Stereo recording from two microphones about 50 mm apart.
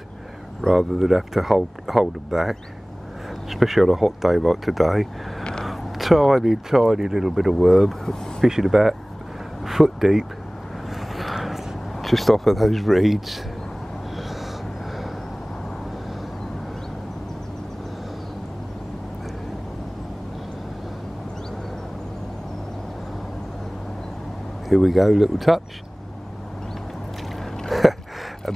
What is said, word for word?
rather than have to hold, hold them back, especially on a hot day like today. Tiny, tiny little bit of worm, fishing about foot deep, just off of those reeds. Here we go, little touch.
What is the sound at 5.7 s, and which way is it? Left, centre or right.
Speech, centre.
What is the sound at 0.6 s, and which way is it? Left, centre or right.
Speech, centre.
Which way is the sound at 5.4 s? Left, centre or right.
Centre.